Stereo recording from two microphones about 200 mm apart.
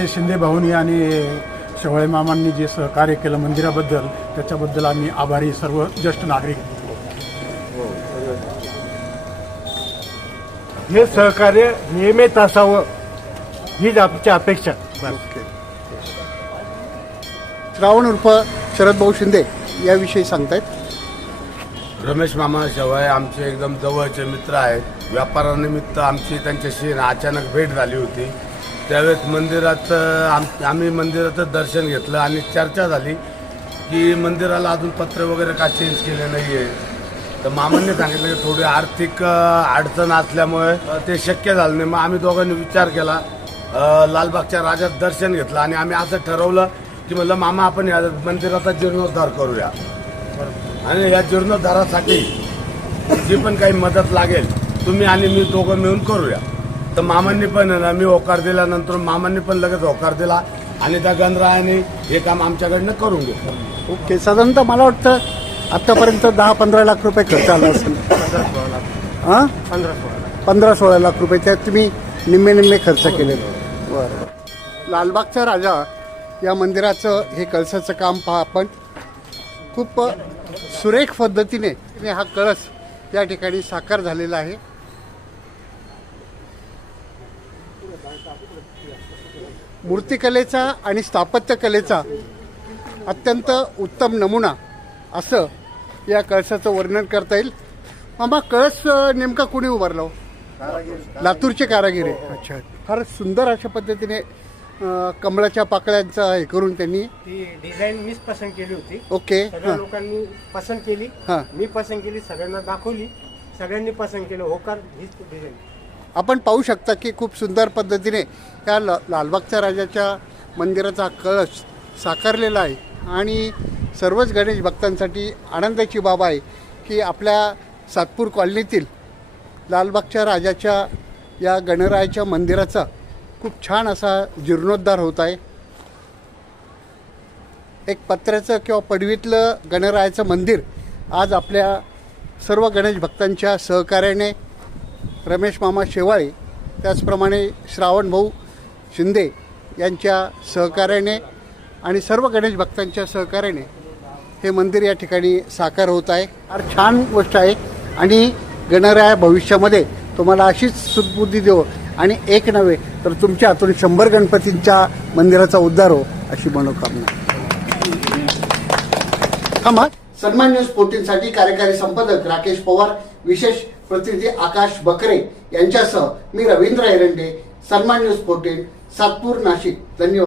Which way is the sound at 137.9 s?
Centre (ahead or behind).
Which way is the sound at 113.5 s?
15° left (ahead or behind).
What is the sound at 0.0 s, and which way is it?
Speech, 5° left (ahead or behind).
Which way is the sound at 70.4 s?
10° left (ahead or behind).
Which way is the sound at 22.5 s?
5° left (ahead or behind).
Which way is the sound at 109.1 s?
Centre (ahead or behind).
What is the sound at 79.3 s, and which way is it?
Wind chime, centre (ahead or behind).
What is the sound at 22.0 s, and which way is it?
Speech, 5° left (ahead or behind).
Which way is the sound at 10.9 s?
5° left (ahead or behind).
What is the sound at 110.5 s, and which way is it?
Speech, 15° left (ahead or behind).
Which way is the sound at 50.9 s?
25° left (ahead or behind).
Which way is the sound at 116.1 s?
Centre (ahead or behind).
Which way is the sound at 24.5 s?
Centre (ahead or behind).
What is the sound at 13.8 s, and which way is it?
Speech, 5° left (ahead or behind).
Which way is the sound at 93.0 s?
5° right (ahead or behind).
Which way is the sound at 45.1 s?
Centre (ahead or behind).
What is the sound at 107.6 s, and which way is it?
Speech, 55° left (ahead or behind).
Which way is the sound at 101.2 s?
5° right (ahead or behind).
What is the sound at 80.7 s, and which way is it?
Speech, centre (ahead or behind).